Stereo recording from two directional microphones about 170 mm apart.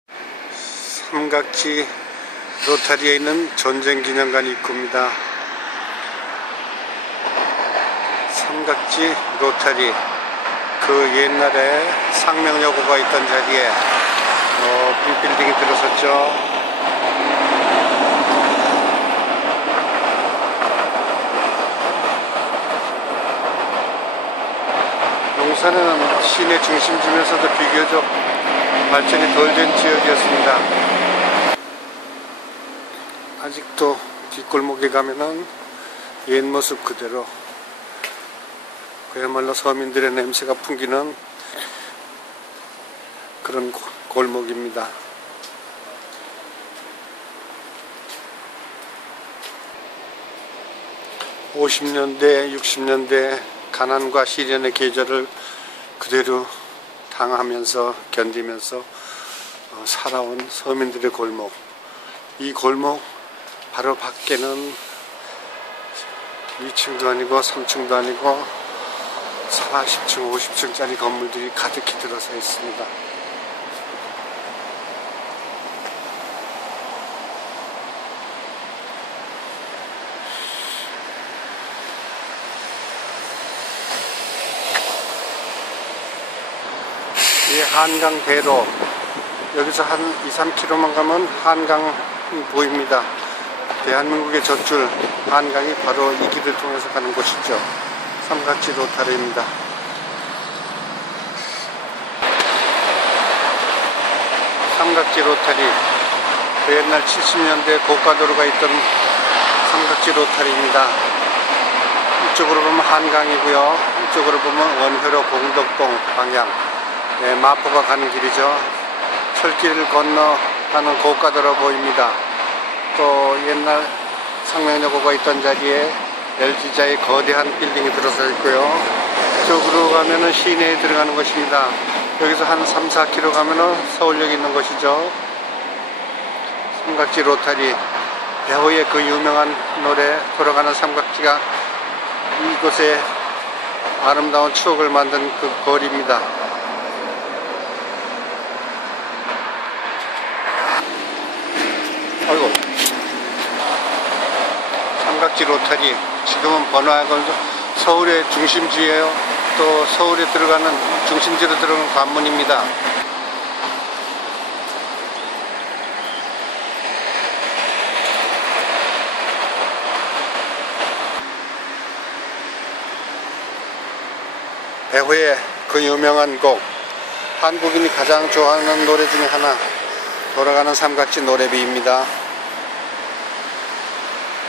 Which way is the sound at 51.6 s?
5° left (ahead or behind).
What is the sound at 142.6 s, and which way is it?
Speech, 10° left (ahead or behind).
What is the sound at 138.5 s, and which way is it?
Speech, 10° left (ahead or behind).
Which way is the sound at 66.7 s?
10° left (ahead or behind).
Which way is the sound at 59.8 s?
5° left (ahead or behind).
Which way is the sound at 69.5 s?
10° left (ahead or behind).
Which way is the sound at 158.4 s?
5° left (ahead or behind).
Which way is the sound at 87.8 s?
10° left (ahead or behind).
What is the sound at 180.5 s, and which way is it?
Speech, 10° left (ahead or behind).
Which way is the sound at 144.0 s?
10° left (ahead or behind).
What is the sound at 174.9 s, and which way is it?
Speech, 5° left (ahead or behind).